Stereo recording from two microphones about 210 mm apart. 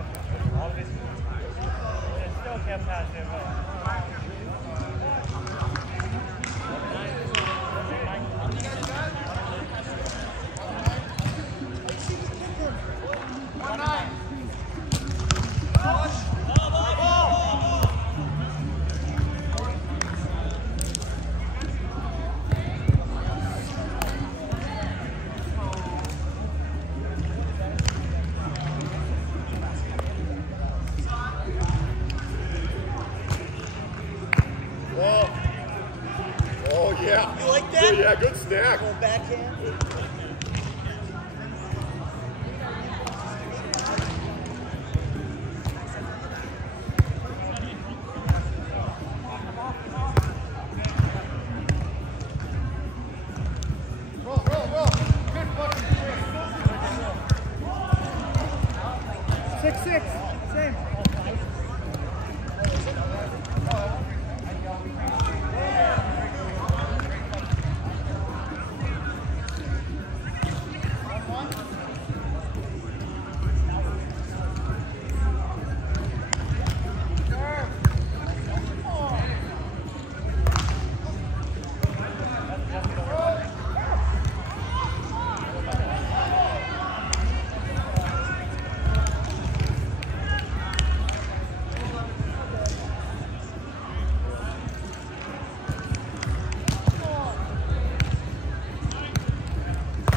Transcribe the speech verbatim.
Still kept passing Yeah. You like that? Yeah, good snack. A little backhand. Roll, roll, roll. Good fucking swing. Six, six. Same.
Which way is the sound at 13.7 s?
Centre (ahead or behind).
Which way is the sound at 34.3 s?
50° left (ahead or behind).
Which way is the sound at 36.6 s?
45° left (ahead or behind).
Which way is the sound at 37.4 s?
40° right (ahead or behind).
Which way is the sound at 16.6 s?
30° left (ahead or behind).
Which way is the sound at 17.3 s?
35° left (ahead or behind).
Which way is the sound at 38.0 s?
40° left (ahead or behind).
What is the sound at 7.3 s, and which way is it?
Basketball bounce, 40° right (ahead or behind).